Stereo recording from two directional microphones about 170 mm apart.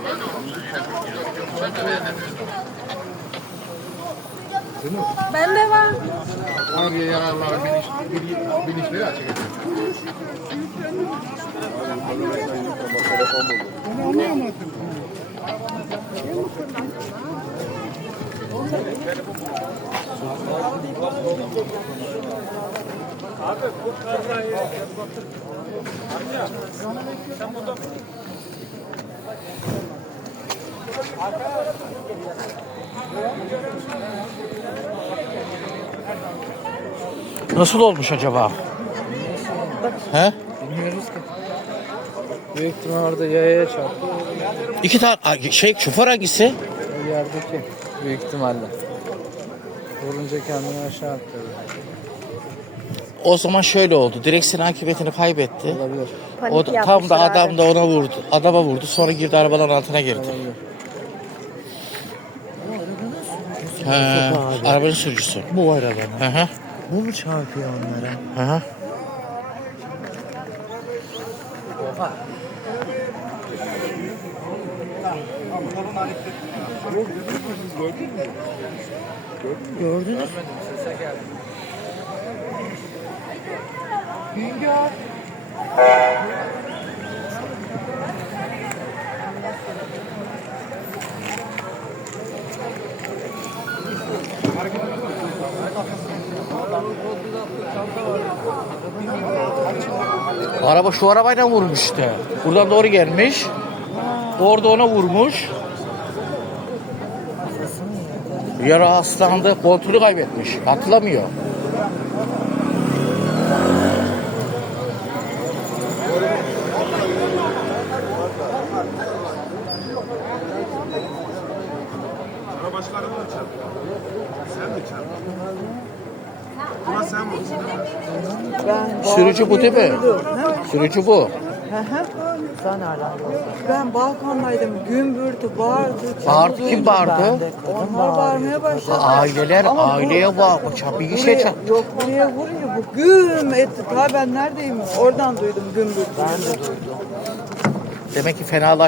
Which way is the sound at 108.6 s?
75° left (ahead or behind).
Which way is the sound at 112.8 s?
10° left (ahead or behind).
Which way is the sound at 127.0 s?
10° left (ahead or behind).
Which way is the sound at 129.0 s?
65° left (ahead or behind).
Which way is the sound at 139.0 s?
25° left (ahead or behind).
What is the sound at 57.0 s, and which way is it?
A man's voice, 35° left (ahead or behind).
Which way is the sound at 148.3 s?
70° left (ahead or behind).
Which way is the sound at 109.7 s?
55° left (ahead or behind).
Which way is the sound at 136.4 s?
60° left (ahead or behind).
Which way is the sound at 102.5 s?
50° left (ahead or behind).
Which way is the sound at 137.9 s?
35° left (ahead or behind).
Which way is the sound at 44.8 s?
40° left (ahead or behind).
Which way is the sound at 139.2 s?
65° left (ahead or behind).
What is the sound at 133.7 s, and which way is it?
Speech, 35° left (ahead or behind).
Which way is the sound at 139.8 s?
50° left (ahead or behind).